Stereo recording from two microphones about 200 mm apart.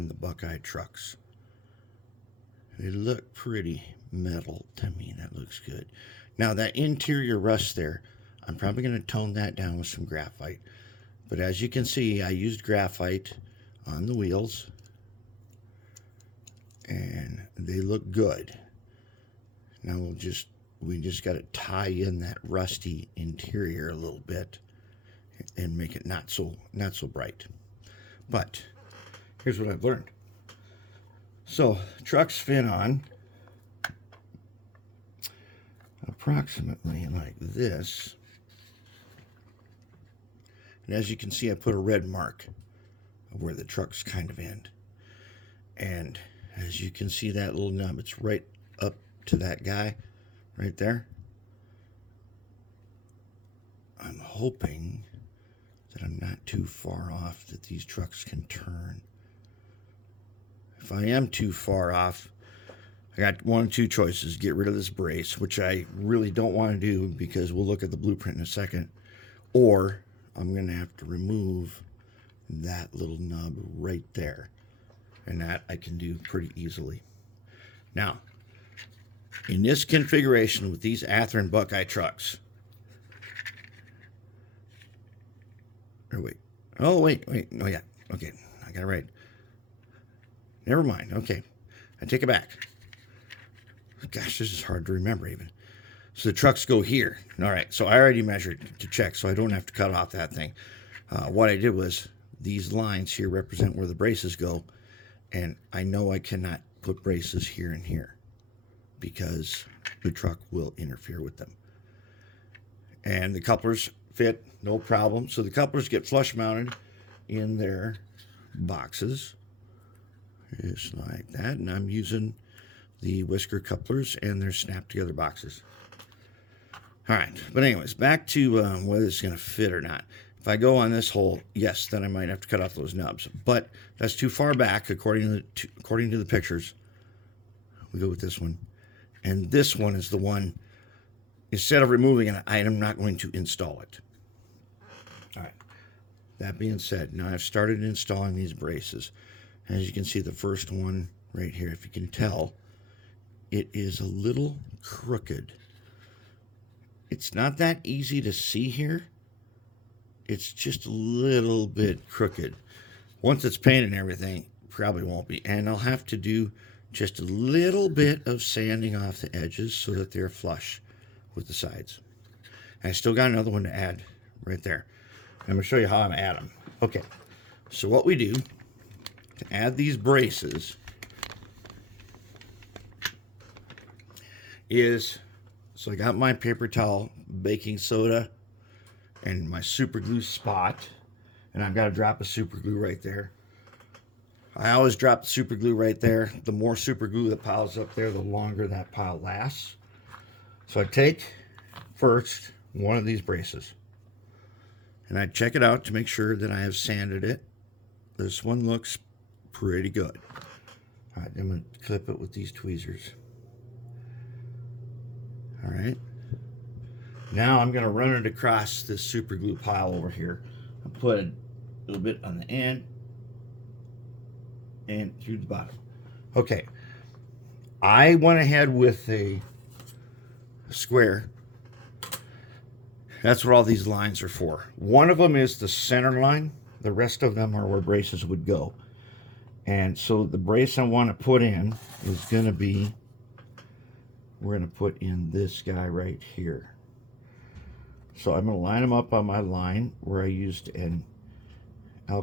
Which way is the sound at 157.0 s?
45° left (ahead or behind).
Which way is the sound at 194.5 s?
65° left (ahead or behind).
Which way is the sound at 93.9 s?
55° left (ahead or behind).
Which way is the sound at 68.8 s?
55° left (ahead or behind).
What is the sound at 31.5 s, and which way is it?
Speech, 55° left (ahead or behind).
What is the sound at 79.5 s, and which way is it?
Speech, 55° left (ahead or behind).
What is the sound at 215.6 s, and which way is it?
Speech, 60° left (ahead or behind).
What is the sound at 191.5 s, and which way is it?
Speech, 40° left (ahead or behind).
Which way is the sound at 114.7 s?
60° left (ahead or behind).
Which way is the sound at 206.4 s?
60° left (ahead or behind).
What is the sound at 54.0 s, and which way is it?
Speech, 40° left (ahead or behind).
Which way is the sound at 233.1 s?
65° left (ahead or behind).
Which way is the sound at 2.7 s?
45° left (ahead or behind).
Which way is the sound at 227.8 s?
50° left (ahead or behind).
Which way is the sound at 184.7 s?
65° left (ahead or behind).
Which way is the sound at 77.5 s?
60° left (ahead or behind).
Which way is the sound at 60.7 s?
45° left (ahead or behind).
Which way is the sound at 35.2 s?
45° left (ahead or behind).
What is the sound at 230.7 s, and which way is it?
Speech, 55° left (ahead or behind).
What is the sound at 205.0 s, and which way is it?
Speech, 65° left (ahead or behind).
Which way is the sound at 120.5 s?
50° left (ahead or behind).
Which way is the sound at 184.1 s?
45° left (ahead or behind).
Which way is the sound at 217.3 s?
50° left (ahead or behind).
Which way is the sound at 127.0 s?
55° left (ahead or behind).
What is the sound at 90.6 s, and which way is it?
Speech, 55° left (ahead or behind).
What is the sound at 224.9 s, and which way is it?
Speech, 35° left (ahead or behind).